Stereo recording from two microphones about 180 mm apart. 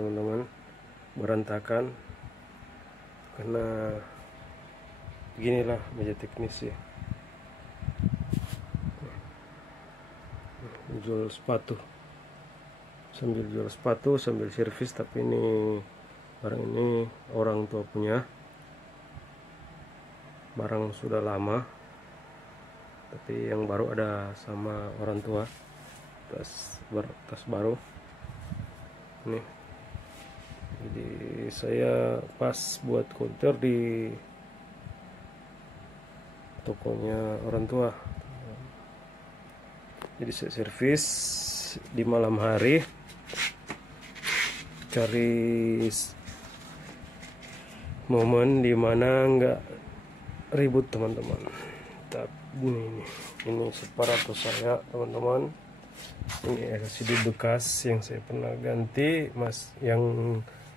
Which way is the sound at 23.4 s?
Centre (ahead or behind).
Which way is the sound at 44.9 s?
5° left (ahead or behind).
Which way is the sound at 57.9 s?
5° left (ahead or behind).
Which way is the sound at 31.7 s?
5° right (ahead or behind).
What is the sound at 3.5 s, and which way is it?
Speech, centre (ahead or behind).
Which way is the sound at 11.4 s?
35° left (ahead or behind).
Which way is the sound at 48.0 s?
5° left (ahead or behind).